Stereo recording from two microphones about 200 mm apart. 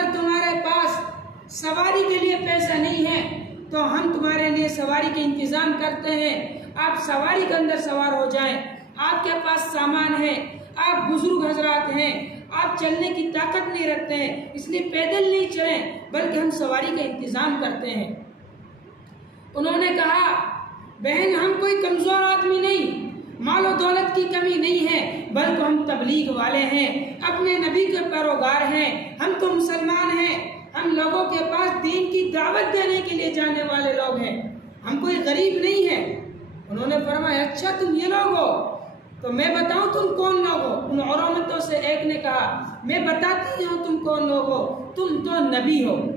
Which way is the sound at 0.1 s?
20° left (ahead or behind).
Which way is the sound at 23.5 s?
20° left (ahead or behind).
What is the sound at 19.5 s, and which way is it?
A woman's voice, 20° left (ahead or behind).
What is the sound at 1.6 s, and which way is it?
A woman's voice, 20° left (ahead or behind).